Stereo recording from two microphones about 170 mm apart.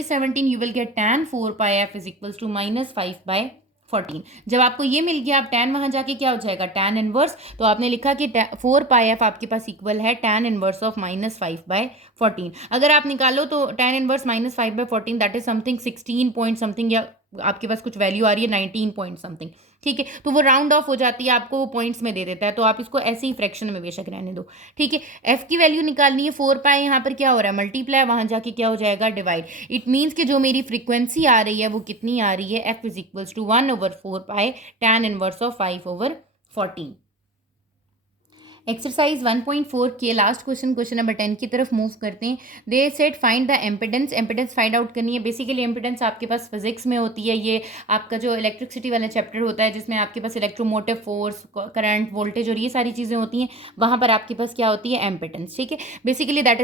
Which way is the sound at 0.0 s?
45° right (ahead or behind).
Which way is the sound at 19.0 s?
35° right (ahead or behind).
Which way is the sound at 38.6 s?
30° right (ahead or behind).